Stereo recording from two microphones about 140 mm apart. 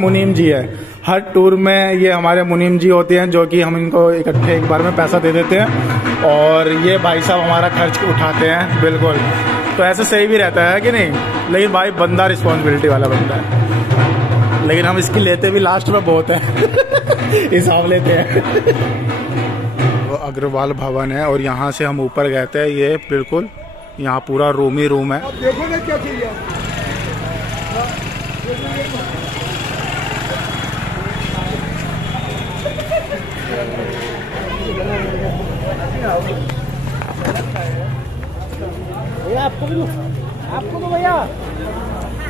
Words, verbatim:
मुनीम जी है, हर टूर में ये हमारे मुनीम जी होते हैं जो कि हम इनको इकट्ठे एक बार में पैसा दे देते हैं और ये भाई साहब हमारा खर्च उठाते हैं। बिल्कुल, तो ऐसे सही भी रहता है कि नहीं, लेकिन भाई बंदा रिस्पॉन्सिबिलिटी वाला बंदा है, लेकिन हम इसकी लेते भी लास्ट में बहुत है हिसाब लेते हैं। वो अग्रवाल भवन है और यहाँ से हम ऊपर गए थे, ये बिल्कुल यहाँ पूरा रूम ही रूम है। देखो ना क्या चीज है, आपको भी आपको तो भैया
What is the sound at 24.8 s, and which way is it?
A man's voice, centre (ahead or behind).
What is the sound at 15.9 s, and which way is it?
Speech, 40° right (ahead or behind).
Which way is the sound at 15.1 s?
25° right (ahead or behind).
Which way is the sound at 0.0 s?
15° right (ahead or behind).